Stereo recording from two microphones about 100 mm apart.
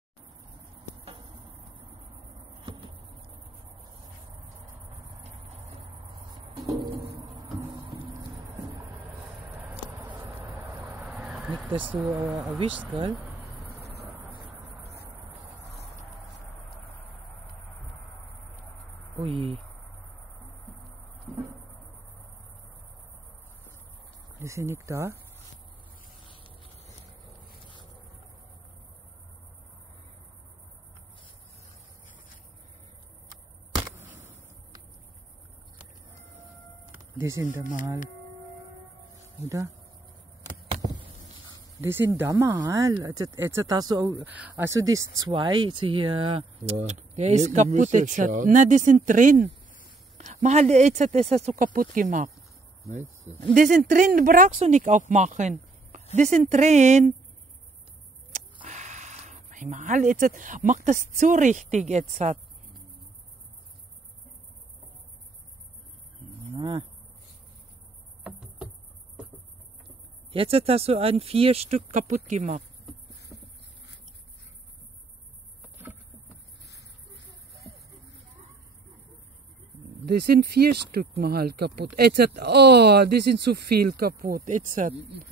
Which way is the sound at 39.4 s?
35° right (ahead or behind).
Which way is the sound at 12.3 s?
5° right (ahead or behind).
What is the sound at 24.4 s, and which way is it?
Speech, 30° right (ahead or behind).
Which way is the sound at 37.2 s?
30° right (ahead or behind).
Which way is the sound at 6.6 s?
35° right (ahead or behind).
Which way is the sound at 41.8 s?
25° right (ahead or behind).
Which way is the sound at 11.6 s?
15° right (ahead or behind).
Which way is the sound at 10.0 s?
20° right (ahead or behind).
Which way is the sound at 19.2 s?
75° right (ahead or behind).